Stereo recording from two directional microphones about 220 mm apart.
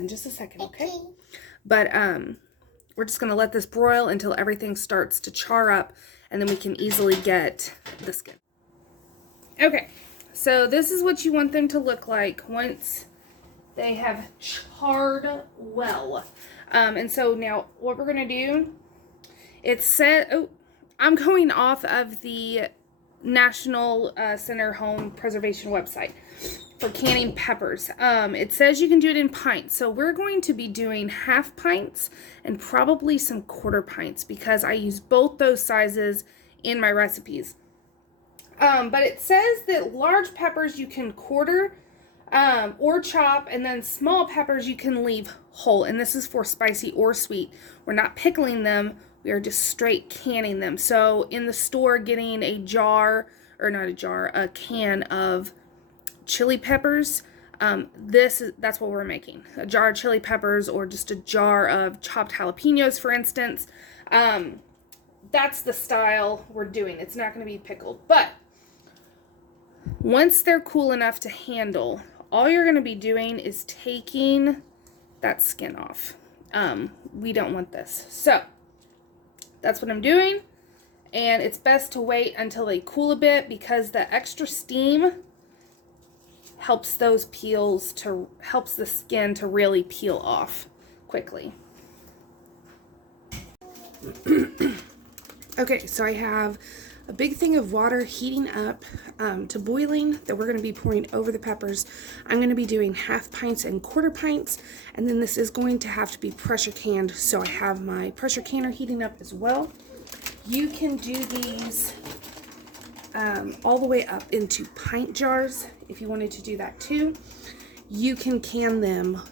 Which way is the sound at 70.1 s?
50° left (ahead or behind).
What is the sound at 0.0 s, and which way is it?
Speech, 55° left (ahead or behind).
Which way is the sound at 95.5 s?
55° right (ahead or behind).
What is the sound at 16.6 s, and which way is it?
Speech, 50° left (ahead or behind).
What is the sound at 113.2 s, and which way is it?
Speech, 55° right (ahead or behind).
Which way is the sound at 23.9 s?
55° left (ahead or behind).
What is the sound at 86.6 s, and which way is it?
A woman's voice, 55° left (ahead or behind).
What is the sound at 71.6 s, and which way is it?
A woman's voice, 55° left (ahead or behind).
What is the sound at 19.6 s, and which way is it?
Speech, 50° left (ahead or behind).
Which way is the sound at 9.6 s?
40° left (ahead or behind).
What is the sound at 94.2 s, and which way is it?
Throat clearing, 55° right (ahead or behind).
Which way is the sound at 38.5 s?
45° left (ahead or behind).